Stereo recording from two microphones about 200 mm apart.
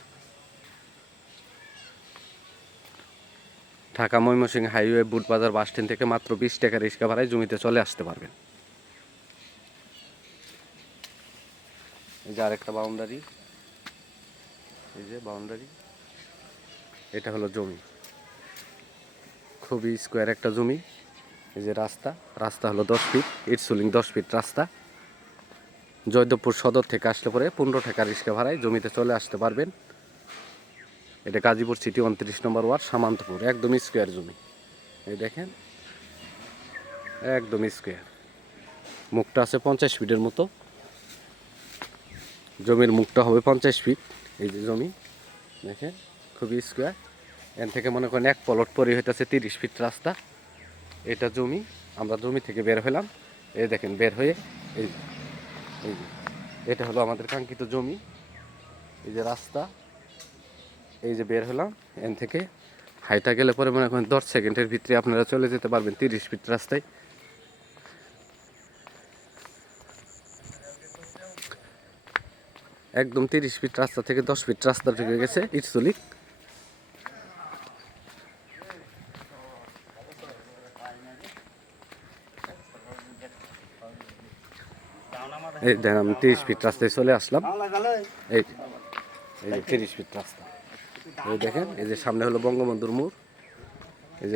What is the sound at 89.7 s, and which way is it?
Speech, 10° right (ahead or behind).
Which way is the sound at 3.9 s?
5° right (ahead or behind).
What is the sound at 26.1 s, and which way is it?
Speech, 20° right (ahead or behind).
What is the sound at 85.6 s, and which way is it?
Speech, 15° right (ahead or behind).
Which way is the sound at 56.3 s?
5° left (ahead or behind).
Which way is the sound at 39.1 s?
15° right (ahead or behind).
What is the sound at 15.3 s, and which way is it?
Speech, centre (ahead or behind).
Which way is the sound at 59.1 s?
15° right (ahead or behind).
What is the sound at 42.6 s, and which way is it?
Speech, 15° right (ahead or behind).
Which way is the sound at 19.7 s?
15° right (ahead or behind).